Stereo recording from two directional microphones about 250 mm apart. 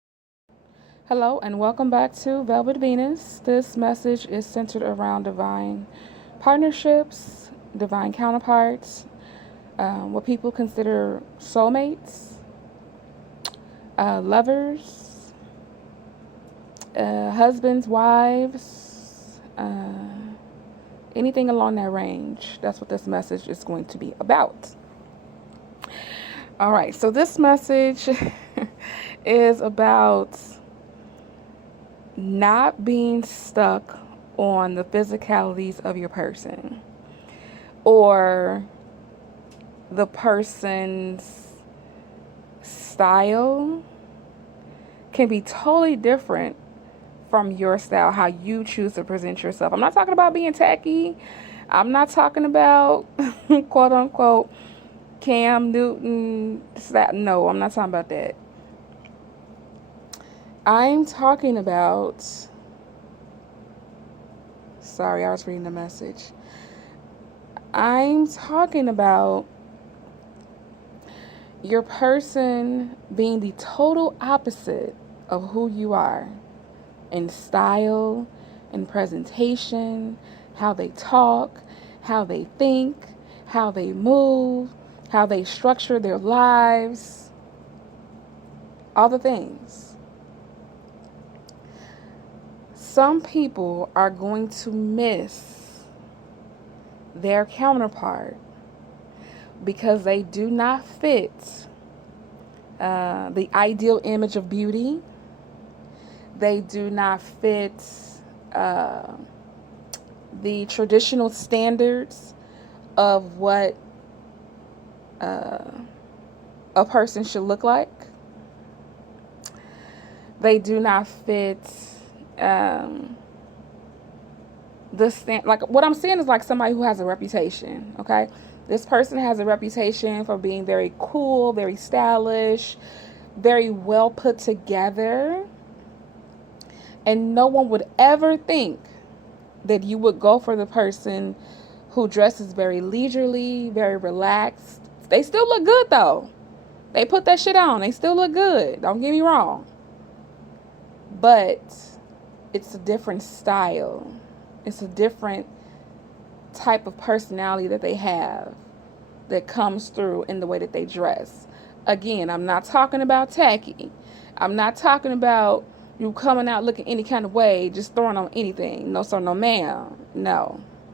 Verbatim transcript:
Hello and welcome back to Velvet Venus. This message is centered around divine partnerships, divine counterparts, um, what people consider soulmates, uh, lovers, uh, husbands, wives, uh, anything along that range. That's what this message is going to be about. All right, so this message is about not being stuck on the physicalities of your person or the person's style can be totally different from your style, how you choose to present yourself. I'm not talking about being tacky. I'm not talking about quote unquote Cam Newton. No, I'm not talking about that. I'm talking about, sorry, I was reading the message. I'm talking about your person being the total opposite of who you are in style, in presentation, how they talk, how they think, how they move, how they structure their lives, all the things. Some people are going to miss their counterpart because they do not fit uh, the ideal image of beauty. They do not fit uh, the traditional standards of what uh, a person should look like. They do not fit Um, the stand, like what I'm saying is like somebody who has a reputation. Okay, this person has a reputation for being very cool, very stylish, very well put together, and no one would ever think that you would go for the person who dresses very leisurely, very relaxed. They still look good though. They put that shit on. They still look good. Don't get me wrong, but it's a different style. It's a different type of personality that they have that comes through in the way that they dress. Again, I'm not talking about tacky. I'm not talking about you coming out looking any kind of way, just throwing on anything. No, sir, no, ma'am. No.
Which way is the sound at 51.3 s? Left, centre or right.
Centre.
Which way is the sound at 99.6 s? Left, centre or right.
Centre.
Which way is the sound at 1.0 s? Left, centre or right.
Right.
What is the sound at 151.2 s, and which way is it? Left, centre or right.
A woman's voice, centre.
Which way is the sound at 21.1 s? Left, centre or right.
Right.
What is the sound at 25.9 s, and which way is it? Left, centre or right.
A woman's voice, centre.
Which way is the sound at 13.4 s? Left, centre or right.
Centre.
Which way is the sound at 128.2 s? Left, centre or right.
Centre.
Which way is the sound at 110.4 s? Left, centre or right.
Centre.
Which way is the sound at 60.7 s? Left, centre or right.
Centre.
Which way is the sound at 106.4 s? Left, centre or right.
Centre.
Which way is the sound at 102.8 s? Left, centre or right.
Centre.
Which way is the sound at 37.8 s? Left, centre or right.
Centre.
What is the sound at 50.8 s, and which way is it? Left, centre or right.
Speech, right.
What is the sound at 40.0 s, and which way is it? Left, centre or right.
A woman's voice, centre.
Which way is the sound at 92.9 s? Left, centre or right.
Centre.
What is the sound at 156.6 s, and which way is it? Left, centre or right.
A woman's voice, centre.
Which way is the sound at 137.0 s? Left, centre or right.
Centre.